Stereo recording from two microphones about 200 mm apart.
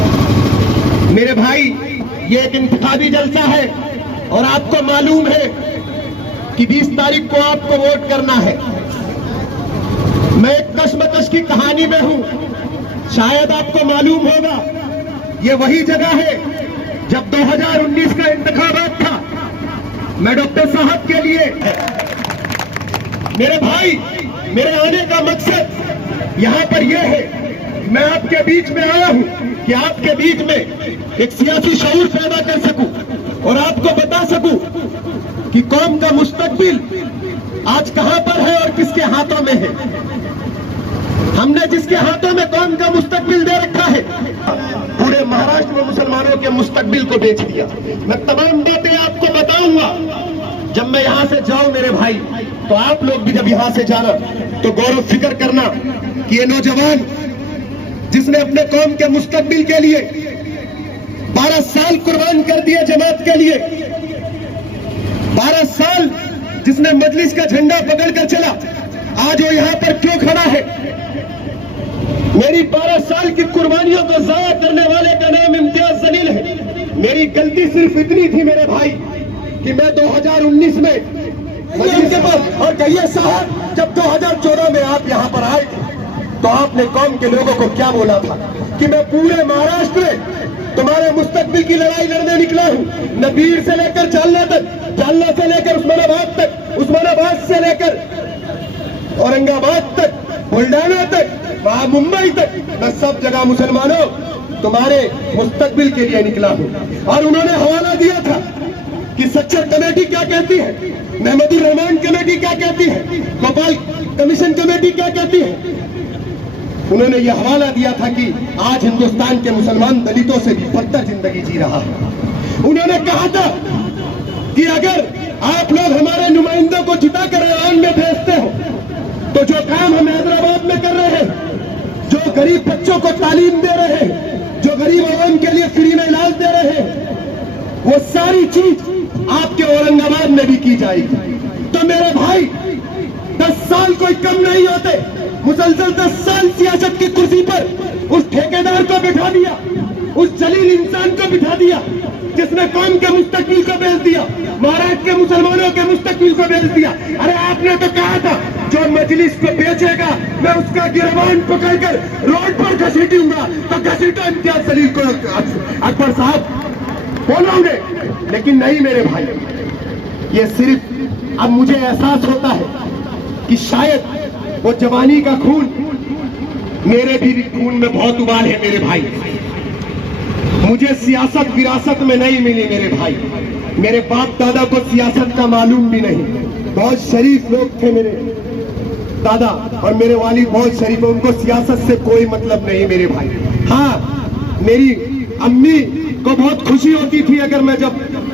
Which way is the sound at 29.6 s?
40° left (ahead or behind).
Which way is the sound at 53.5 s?
15° left (ahead or behind).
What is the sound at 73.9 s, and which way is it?
A man's voice, 30° right (ahead or behind).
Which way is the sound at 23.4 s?
35° left (ahead or behind).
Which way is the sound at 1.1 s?
50° left (ahead or behind).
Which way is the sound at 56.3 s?
60° left (ahead or behind).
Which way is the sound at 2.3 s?
35° left (ahead or behind).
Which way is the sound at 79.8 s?
55° right (ahead or behind).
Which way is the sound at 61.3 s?
65° left (ahead or behind).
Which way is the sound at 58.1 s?
65° left (ahead or behind).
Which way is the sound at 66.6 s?
65° left (ahead or behind).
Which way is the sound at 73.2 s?
15° right (ahead or behind).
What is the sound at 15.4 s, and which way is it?
A man's voice, 50° left (ahead or behind).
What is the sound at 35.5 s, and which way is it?
A man's voice, 30° left (ahead or behind).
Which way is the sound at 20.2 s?
55° left (ahead or behind).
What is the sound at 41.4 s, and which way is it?
Speech, 30° left (ahead or behind).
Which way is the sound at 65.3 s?
60° left (ahead or behind).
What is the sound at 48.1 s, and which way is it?
A man's voice, 45° right (ahead or behind).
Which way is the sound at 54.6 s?
35° left (ahead or behind).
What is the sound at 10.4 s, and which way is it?
A man's voice, 30° left (ahead or behind).